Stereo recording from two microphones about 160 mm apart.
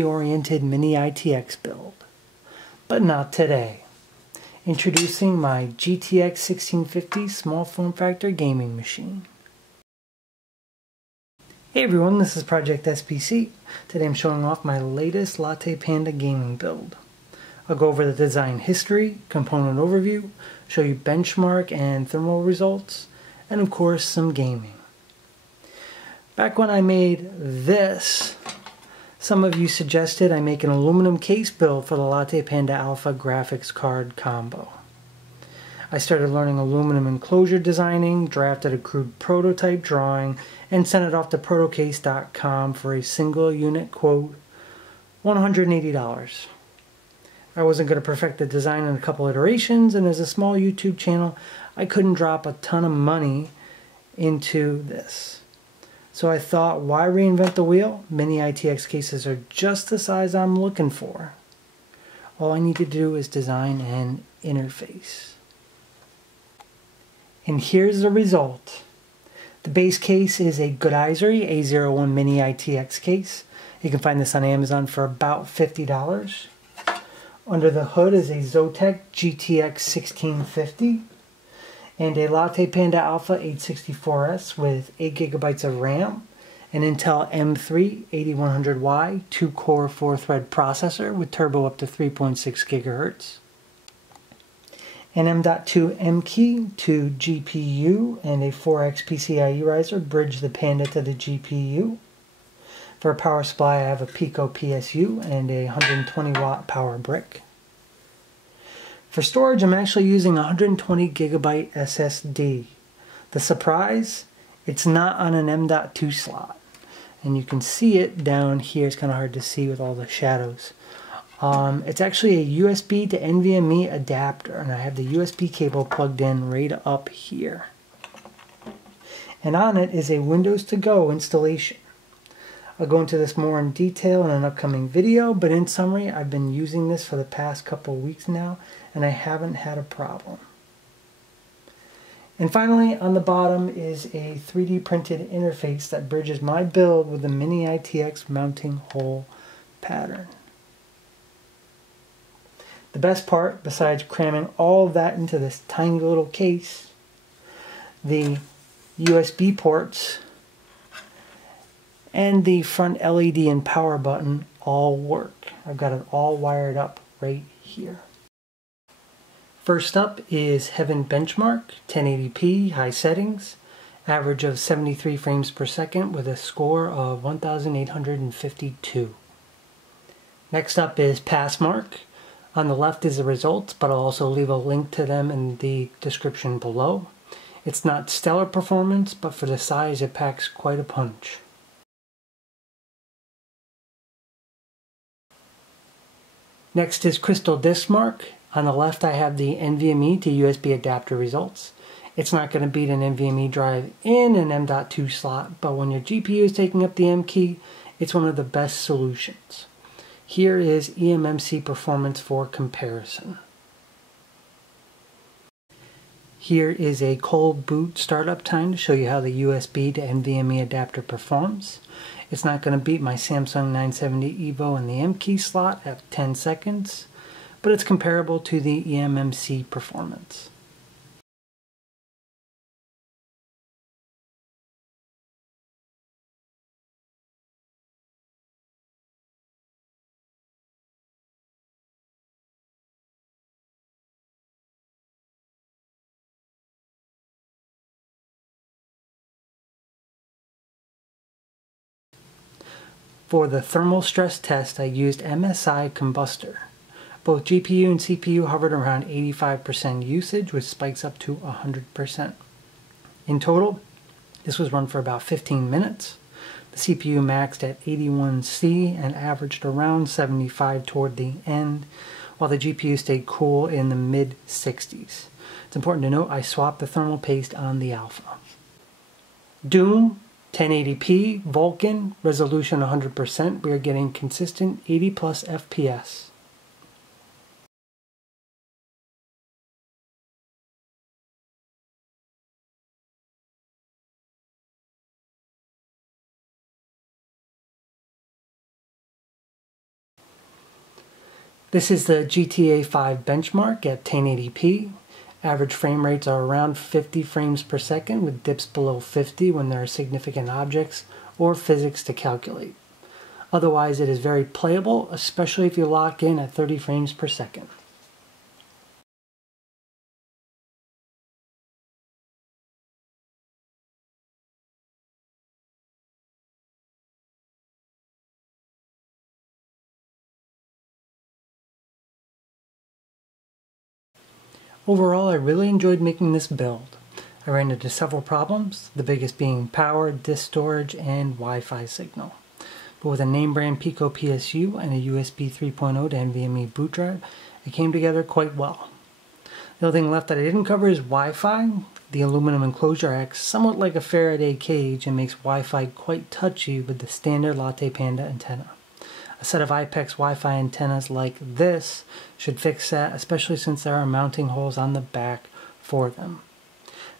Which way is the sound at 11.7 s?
30° right (ahead or behind).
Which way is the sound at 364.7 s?
35° right (ahead or behind).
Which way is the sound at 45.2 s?
30° right (ahead or behind).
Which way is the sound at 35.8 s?
30° right (ahead or behind).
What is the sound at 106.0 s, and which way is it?
Speech, 20° right (ahead or behind).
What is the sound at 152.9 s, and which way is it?
Speech, 20° right (ahead or behind).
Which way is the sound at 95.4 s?
45° right (ahead or behind).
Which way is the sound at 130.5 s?
45° right (ahead or behind).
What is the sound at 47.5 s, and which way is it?
Speech, 30° right (ahead or behind).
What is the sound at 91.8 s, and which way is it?
Speech, 35° right (ahead or behind).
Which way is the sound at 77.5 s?
30° right (ahead or behind).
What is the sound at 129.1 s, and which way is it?
Speech, 40° right (ahead or behind).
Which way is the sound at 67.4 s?
25° right (ahead or behind).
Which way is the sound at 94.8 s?
40° right (ahead or behind).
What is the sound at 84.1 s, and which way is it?
Speech, 30° right (ahead or behind).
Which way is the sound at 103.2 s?
20° right (ahead or behind).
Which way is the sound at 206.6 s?
35° right (ahead or behind).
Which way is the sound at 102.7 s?
40° right (ahead or behind).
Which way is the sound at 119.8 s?
45° right (ahead or behind).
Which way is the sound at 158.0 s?
35° right (ahead or behind).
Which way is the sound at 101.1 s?
40° right (ahead or behind).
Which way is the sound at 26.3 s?
30° right (ahead or behind).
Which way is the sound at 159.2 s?
20° right (ahead or behind).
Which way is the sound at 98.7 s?
25° right (ahead or behind).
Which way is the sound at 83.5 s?
45° right (ahead or behind).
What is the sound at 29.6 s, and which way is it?
Speech, 30° right (ahead or behind).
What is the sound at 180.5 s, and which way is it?
Speech, 35° right (ahead or behind).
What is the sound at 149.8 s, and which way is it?
Speech, 30° right (ahead or behind).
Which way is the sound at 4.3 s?
20° right (ahead or behind).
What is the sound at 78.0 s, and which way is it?
Speech, 20° right (ahead or behind).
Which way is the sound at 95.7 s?
25° right (ahead or behind).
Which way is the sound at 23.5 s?
35° right (ahead or behind).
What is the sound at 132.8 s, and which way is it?
Speech, 25° right (ahead or behind).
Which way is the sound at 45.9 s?
30° right (ahead or behind).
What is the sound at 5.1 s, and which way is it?
Speech, 20° right (ahead or behind).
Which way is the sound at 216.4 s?
35° right (ahead or behind).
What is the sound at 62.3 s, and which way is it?
Speech, 35° right (ahead or behind).